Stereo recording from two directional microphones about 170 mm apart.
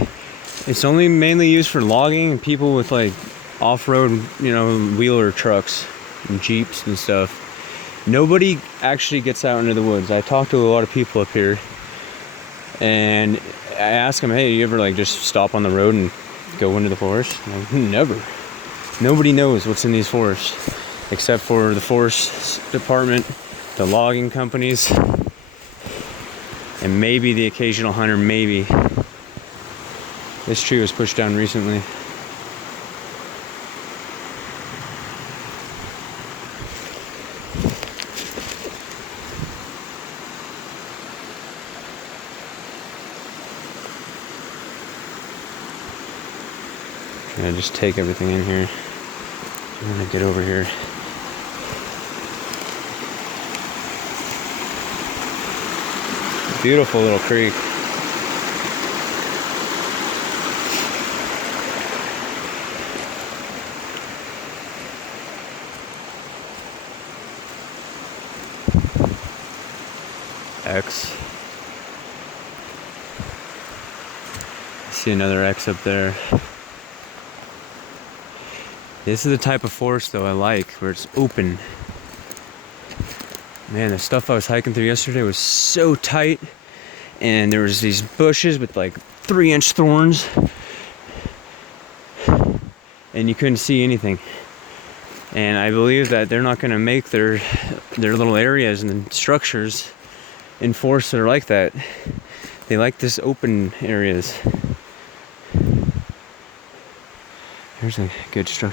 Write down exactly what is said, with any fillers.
It's only mainly used for logging and people with like off-road, you know, wheeler trucks and Jeeps and stuff. Nobody actually gets out into the woods. I talk to a lot of people up here, and I ask them, hey, you ever like just stop on the road and go into the forest? Like, never. Nobody knows what's in these forests except for the forest department, the logging companies, and maybe the occasional hunter, maybe. This tree was pushed down recently. I just take everything in here. I'm gonna get over here. Beautiful little creek. X. I see another X up there. This is the type of forest though I like, where it's open. Man, the stuff I was hiking through yesterday was so tight, and there was these bushes with like three inch thorns, and you couldn't see anything. And I believe that they're not gonna make their their little areas and structures in forests that are like that. They like this open areas. Here's a good structure.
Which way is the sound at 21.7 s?
40° left (ahead or behind).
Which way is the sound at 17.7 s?
40° left (ahead or behind).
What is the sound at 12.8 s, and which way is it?
Speech, 35° left (ahead or behind).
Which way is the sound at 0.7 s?
55° left (ahead or behind).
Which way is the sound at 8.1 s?
55° left (ahead or behind).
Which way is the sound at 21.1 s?
30° left (ahead or behind).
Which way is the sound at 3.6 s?
55° left (ahead or behind).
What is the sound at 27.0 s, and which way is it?
Speech, 50° left (ahead or behind).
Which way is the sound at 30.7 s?
35° left (ahead or behind).